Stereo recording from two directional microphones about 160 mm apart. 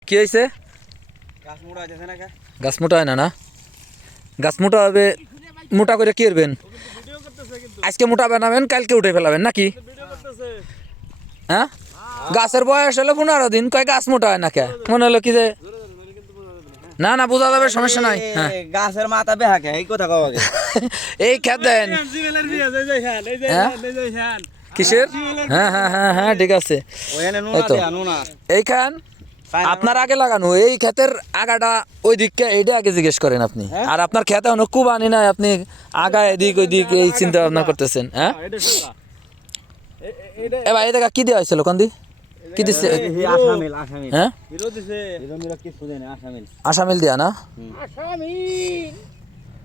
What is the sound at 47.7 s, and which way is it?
Speech, 25° left (ahead or behind).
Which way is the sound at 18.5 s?
20° right (ahead or behind).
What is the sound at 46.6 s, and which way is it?
Speech, 15° right (ahead or behind).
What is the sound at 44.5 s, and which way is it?
Speech, 25° right (ahead or behind).